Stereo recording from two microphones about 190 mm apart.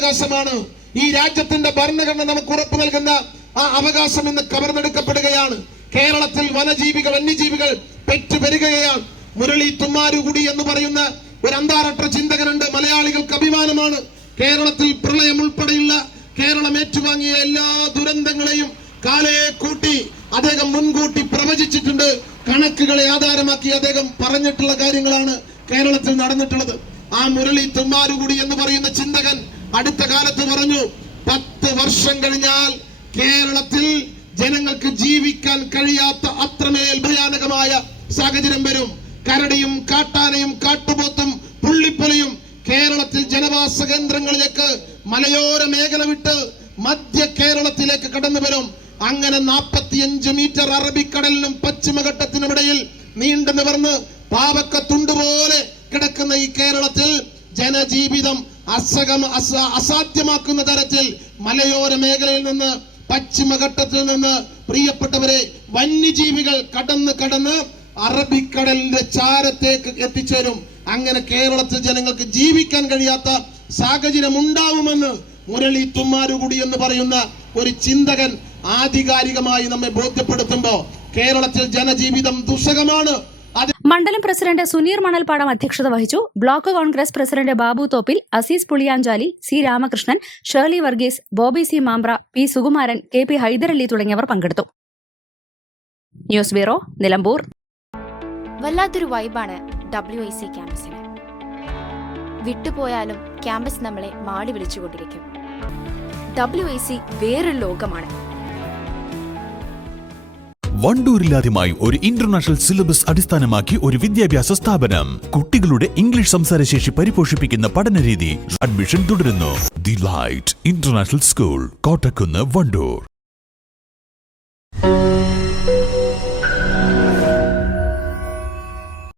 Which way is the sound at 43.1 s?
50° left (ahead or behind).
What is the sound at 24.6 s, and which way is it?
Speech, 50° left (ahead or behind).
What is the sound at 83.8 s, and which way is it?
Speech, centre (ahead or behind).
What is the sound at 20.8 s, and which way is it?
Speech, 25° left (ahead or behind).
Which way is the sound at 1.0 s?
45° left (ahead or behind).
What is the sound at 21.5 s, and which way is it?
A man's voice, 30° left (ahead or behind).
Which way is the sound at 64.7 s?
45° left (ahead or behind).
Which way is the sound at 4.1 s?
45° left (ahead or behind).